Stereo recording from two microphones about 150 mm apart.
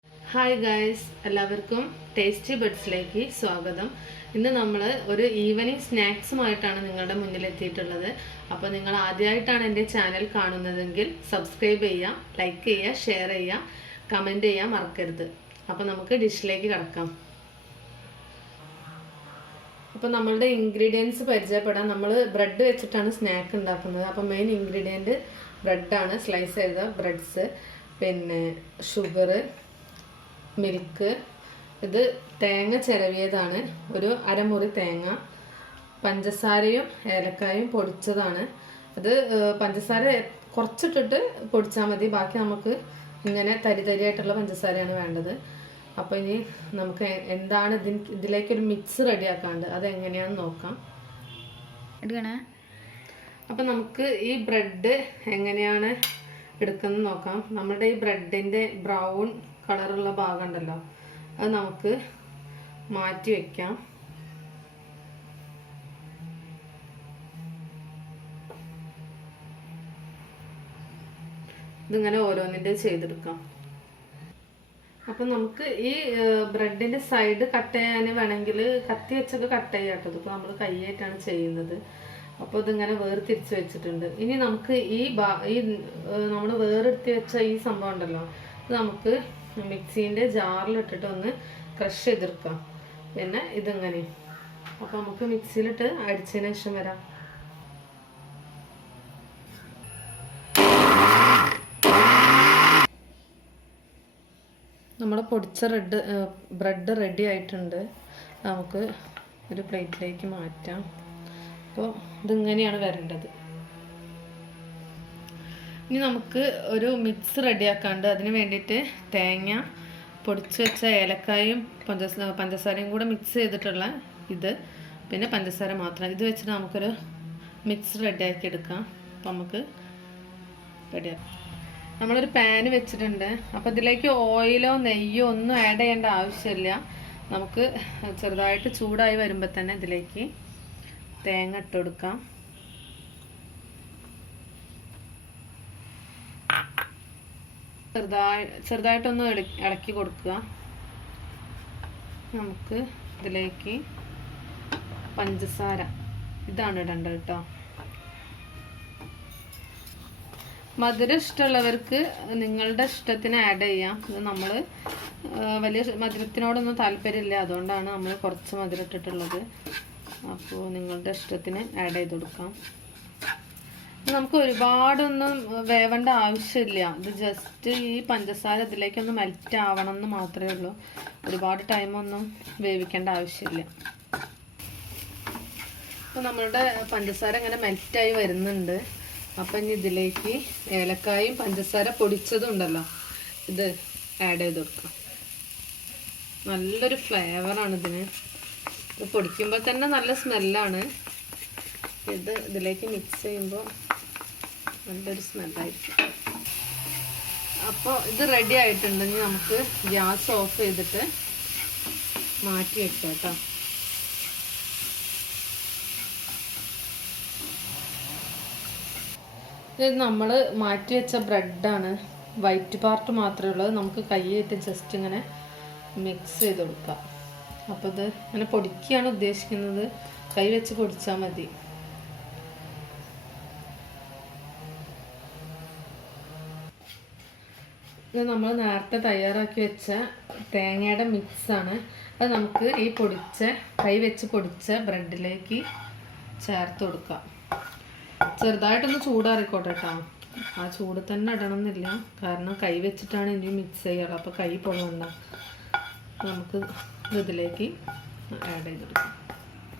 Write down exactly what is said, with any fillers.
Hi guys, എല്ലാവർക്കും tasty ബഡ്സിലേക്ക് സ്വാഗതം. ഇന്ന് നമ്മൾ ഒരു ഈവനിങ് സ്നാക്സുമായിട്ടാണ് നിങ്ങളുടെ മുന്നിലെത്തിയിട്ടുള്ളത്. അപ്പോൾ നിങ്ങൾ ആദ്യമായിട്ടാണ് എൻ്റെ ചാനൽ കാണുന്നതെങ്കിൽ സബ്സ്ക്രൈബ് ചെയ്യുക, ലൈക്ക് ചെയ്യുക, ഷെയർ ചെയ്യുക, കമൻറ്റ് ചെയ്യാൻ മറക്കരുത്. അപ്പോൾ നമുക്ക് ഡിഷിലേക്ക് കിടക്കാം. അപ്പോൾ നമ്മളുടെ ഇൻഗ്രീഡിയൻസ് പരിചയപ്പെടാൻ നമ്മൾ ബ്രെഡ് വെച്ചിട്ടാണ് സ്നാക്ക് ഉണ്ടാക്കുന്നത്. അപ്പോൾ മെയിൻ ഇൻഗ്രീഡിയൻറ്റ് ബ്രെഡാണ്, സ്ലൈസ് ചെയ്ത ബ്രെഡ്സ്, പിന്നെ ഷുഗർ, മിൽക്ക്, ഇത് തേങ്ങ ചിരവിയതാണ്, ഒരു അരമുറി തേങ്ങ, പഞ്ചസാരയും ഏലക്കായും പൊടിച്ചതാണ്. അത് പഞ്ചസാര കുറച്ചിട്ടിട്ട് പൊടിച്ചാൽ മതി, ബാക്കി നമുക്ക് ഇങ്ങനെ തരി തരിയായിട്ടുള്ള പഞ്ചസാരയാണ് വേണ്ടത്. അപ്പോൾ ഇനി നമുക്ക് എന്താണ് ഇതിന് ഇതിലേക്കൊരു മിക്സ് റെഡിയാക്കാണ്ട് അതെങ്ങനെയാണെന്ന് നോക്കാം. എടുക്കണേ. അപ്പം നമുക്ക് ഈ ബ്രെഡ് എങ്ങനെയാണ് എടുക്കുന്നത് നോക്കാം. നമ്മുടെ ഈ ബ്രെഡിൻ്റെ ബ്രൗൺ കളറുള്ള ഭാഗം ഉണ്ടല്ലോ, അത് നമുക്ക് മാറ്റി വയ്ക്കാം. ഇതിങ്ങനെ ഓരോന്നിൻ്റെ ചെയ്തെടുക്കാം. അപ്പം നമുക്ക് ഈ ബ്രെഡിൻ്റെ സൈഡ് കട്ട് ചെയ്യാൻ വേണമെങ്കിൽ കത്തി വെച്ചൊക്കെ കട്ട് ചെയ്യാട്ടത്. ഇപ്പോൾ നമ്മൾ കൈയായിട്ടാണ് ചെയ്യുന്നത്. അപ്പോൾ ഇതിങ്ങനെ വേർതിരിച്ച് വെച്ചിട്ടുണ്ട്. ഇനി നമുക്ക് ഈ ബാ ഈ നമ്മൾ വേറെടുത്ത് വെച്ച ഈ സംഭവം ഉണ്ടല്ലോ, ഇത് നമുക്ക് മിക്സീൻ്റെ ജാറിലിട്ടിട്ട് ഒന്ന് ക്രഷ് ചെയ്തെടുക്കാം. പിന്നെ ഇതിങ്ങനെ അപ്പോൾ നമുക്ക് മിക്സിയിലിട്ട് അടിച്ചതിന് ശേഷം വരാം. നമ്മുടെ പൊടിച്ച റെഡ് ബ്രെഡ് റെഡി ആയിട്ടുണ്ട്. നമുക്ക് ഒരു പ്ലേറ്റിലേക്ക് മാറ്റാം. അപ്പോൾ ഇതിങ്ങനെയാണ് വരേണ്ടത്. ഇനി നമുക്ക് ഒരു മിക്സ് റെഡിയാക്കാണ്ട് അതിന് വേണ്ടിയിട്ട് തേങ്ങ, പൊടിച്ച് വെച്ച ഏലക്കായും പഞ്ചസാര പഞ്ചസാരയും കൂടെ മിക്സ് ചെയ്തിട്ടുള്ള ഇത്, പിന്നെ പഞ്ചസാര മാത്രം, ഇത് വെച്ചിട്ട് നമുക്കൊരു മിക്സ് റെഡിയാക്കി എടുക്കാം. അപ്പോൾ നമുക്ക് റെഡിയാക്കാം. നമ്മളൊരു പാന് വെച്ചിട്ടുണ്ട്. അപ്പോൾ ഇതിലേക്ക് ഓയിലോ നെയ്യോ ഒന്നും ആഡ് ചെയ്യേണ്ട ആവശ്യമില്ല. നമുക്ക് ചെറുതായിട്ട് ചൂടായി വരുമ്പോൾ തന്നെ ഇതിലേക്ക് തേങ്ങ ഇട്ട് കൊടുക്കാം. ചെറുതായി ചെറുതായിട്ടൊന്ന് ഇളക്കി കൊടുക്കുക. നമുക്ക് ഇതിലേക്ക് പഞ്ചസാര ഇതാണ് ഇടേണ്ടത് കേട്ടോ. മധുരം ഇഷ്ടമുള്ളവർക്ക് നിങ്ങളുടെ ഇഷ്ടത്തിന് ആഡ് ചെയ്യാം. ഇത് നമ്മൾ വലിയ മധുരത്തിനോടൊന്നും താല്പര്യമില്ല, അതുകൊണ്ടാണ് നമ്മൾ കുറച്ച് മധുരം ഇട്ടിട്ടുള്ളത്. അപ്പോൾ നിങ്ങളുടെ ഇഷ്ടത്തിന് ആഡ് ചെയ്ത് കൊടുക്കാം. നമുക്ക് ഒരുപാടൊന്നും വേവേണ്ട ആവശ്യമില്ല. ഇത് ജസ്റ്റ് ഈ പഞ്ചസാര ഇതിലേക്കൊന്ന് മെൽറ്റ് ആവണം എന്ന് മാത്രമേ ഉള്ളൂ. ഒരുപാട് ടൈമൊന്നും വേവിക്കേണ്ട ആവശ്യമില്ല. അപ്പോൾ നമ്മളുടെ പഞ്ചസാര ഇങ്ങനെ മെൽറ്റായി വരുന്നുണ്ട്. അപ്പം ഇനി ഇതിലേക്ക് ഏലക്കായും പഞ്ചസാര പൊടിച്ചതും ഉണ്ടല്ലോ, ഇത് ആഡ് ചെയ്ത് കൊടുക്കാം. നല്ലൊരു ഫ്ലേവറാണ് ഇതിന്. ഇത് പൊടിക്കുമ്പോൾ തന്നെ നല്ല സ്മെല്ലാണ്. ഇത് ഇതിലേക്ക് മിക്സ് ചെയ്യുമ്പോൾ നല്ലൊരു സ്മെല്ലായിരിക്കും. അപ്പോൾ ഇത് റെഡി ആയിട്ടുണ്ടെങ്കിൽ നമുക്ക് ഗ്യാസ് ഓഫ് ചെയ്തിട്ട് മാറ്റി വെക്കാം കേട്ടോ. ഇത് നമ്മൾ മാറ്റി വെച്ച ബ്രെഡാണ്, വൈറ്റ് പാർട്ട് മാത്രമേ ഉള്ളത്. നമുക്ക് കൈയായിട്ട് ജസ്റ്റ് ഇങ്ങനെ മിക്സ് ചെയ്ത് കൊടുക്കാം. അപ്പോൾ ഇത് അങ്ങനെ പൊടിക്കുകയാണ് ഉദ്ദേശിക്കുന്നത്, കൈ വെച്ച് പൊടിച്ചാൽ മതി. ഇത് നമ്മൾ നേരത്തെ തയ്യാറാക്കി വെച്ച തേങ്ങയുടെ മിക്സാണ്. അത് നമുക്ക് ഈ പൊടിച്ച കൈ വെച്ച് പൊടിച്ച ബ്രെഡിലേക്ക് ചേർത്ത് കൊടുക്കാം. ചെറുതായിട്ടൊന്ന് ചൂടാറിക്കോട്ടെ കേട്ടോ. ആ ചൂട് തന്നെ ഇടണം എന്നില്ല, കാരണം കൈ വെച്ചിട്ടാണ് ഇനി മിക്സ് ചെയ്യാറ്. അപ്പോൾ കൈ പൊള്ളണ്ട. നമുക്ക് ഇതിലേക്ക് ആഡ് ചെയ്ത് കൊടുക്കാം.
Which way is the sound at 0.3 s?
70° right (ahead or behind).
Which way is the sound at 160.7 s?
55° left (ahead or behind).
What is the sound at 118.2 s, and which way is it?
A woman's voice, 35° right (ahead or behind).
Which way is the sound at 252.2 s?
45° left (ahead or behind).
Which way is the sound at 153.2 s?
50° left (ahead or behind).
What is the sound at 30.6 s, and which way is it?
A woman's voice, 60° right (ahead or behind).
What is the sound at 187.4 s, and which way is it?
Speech, 65° right (ahead or behind).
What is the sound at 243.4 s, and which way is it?
Speech, 55° left (ahead or behind).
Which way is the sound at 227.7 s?
35° right (ahead or behind).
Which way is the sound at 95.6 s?
65° right (ahead or behind).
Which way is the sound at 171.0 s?
50° left (ahead or behind).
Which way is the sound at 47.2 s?
55° right (ahead or behind).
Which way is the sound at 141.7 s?
50° left (ahead or behind).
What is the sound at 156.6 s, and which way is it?
A woman's voice, 50° left (ahead or behind).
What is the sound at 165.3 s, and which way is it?
A woman's voice, 55° left (ahead or behind).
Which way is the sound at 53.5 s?
70° right (ahead or behind).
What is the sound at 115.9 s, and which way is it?
Speech, 30° right (ahead or behind).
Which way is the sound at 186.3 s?
45° right (ahead or behind).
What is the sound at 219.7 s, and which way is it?
Speech, 35° right (ahead or behind).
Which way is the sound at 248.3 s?
45° left (ahead or behind).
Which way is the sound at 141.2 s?
50° left (ahead or behind).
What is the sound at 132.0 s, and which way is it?
A woman's voice, 55° left (ahead or behind).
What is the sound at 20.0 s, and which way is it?
A woman's voice, 60° right (ahead or behind).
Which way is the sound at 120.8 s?
35° right (ahead or behind).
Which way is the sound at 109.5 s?
40° right (ahead or behind).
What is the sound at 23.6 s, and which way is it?
A woman's voice, 60° right (ahead or behind).